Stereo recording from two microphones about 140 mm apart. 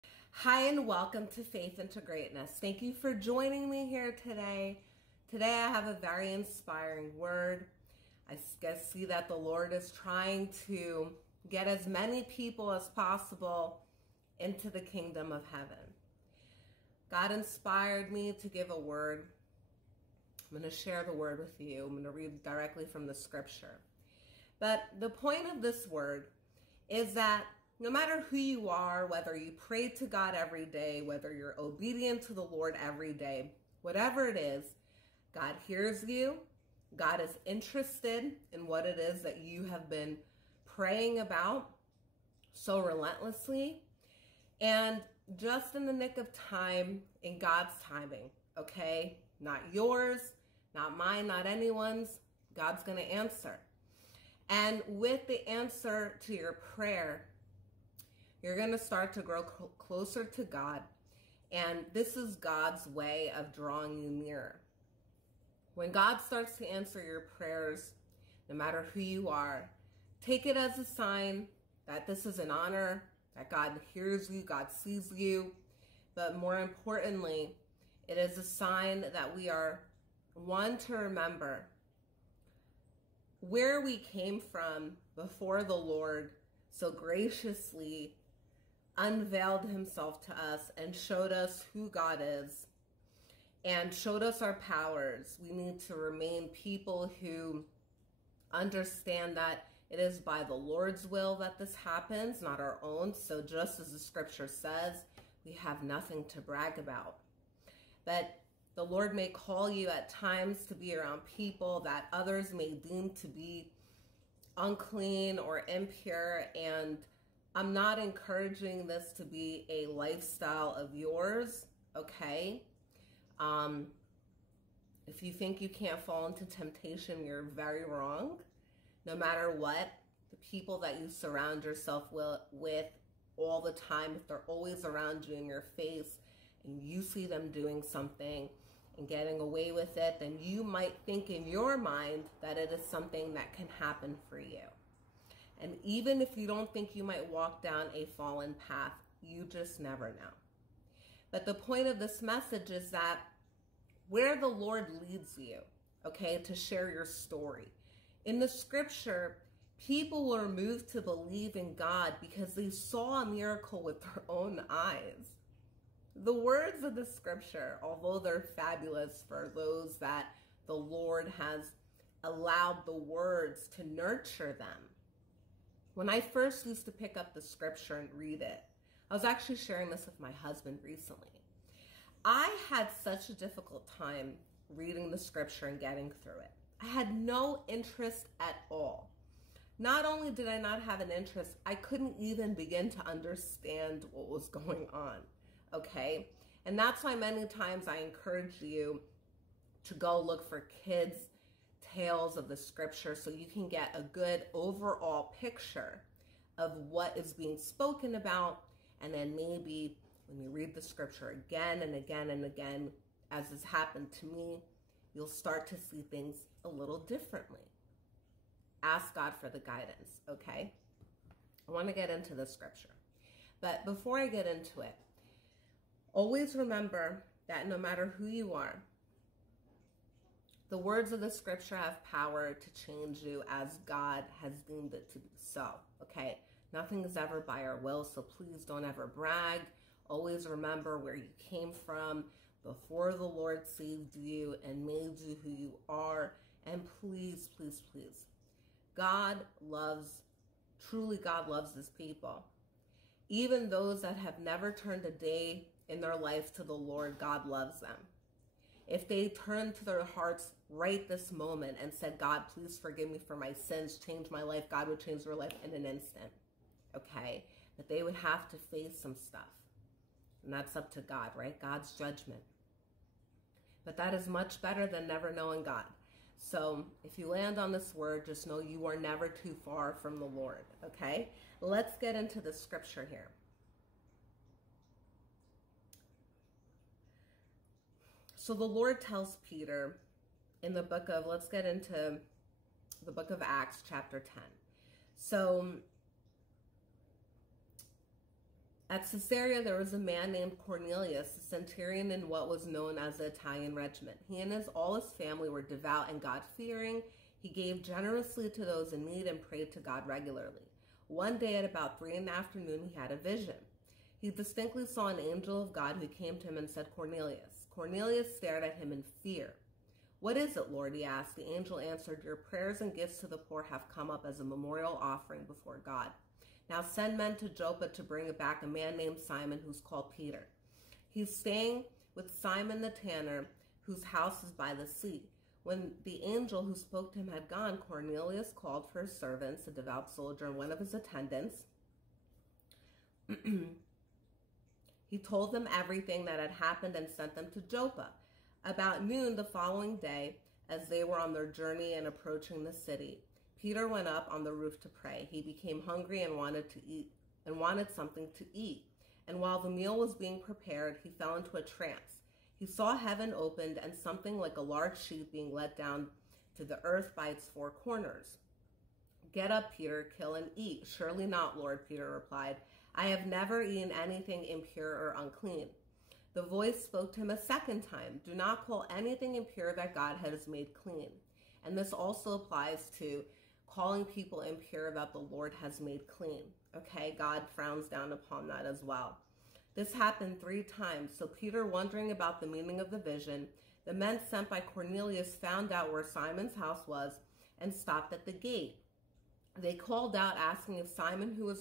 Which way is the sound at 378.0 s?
20° right (ahead or behind).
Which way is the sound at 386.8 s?
20° right (ahead or behind).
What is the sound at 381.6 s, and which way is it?
A woman's voice, 20° right (ahead or behind).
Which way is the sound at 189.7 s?
25° right (ahead or behind).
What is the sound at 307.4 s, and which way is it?
Speech, 20° right (ahead or behind).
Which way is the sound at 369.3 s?
20° right (ahead or behind).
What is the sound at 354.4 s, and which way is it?
Speech, 20° right (ahead or behind).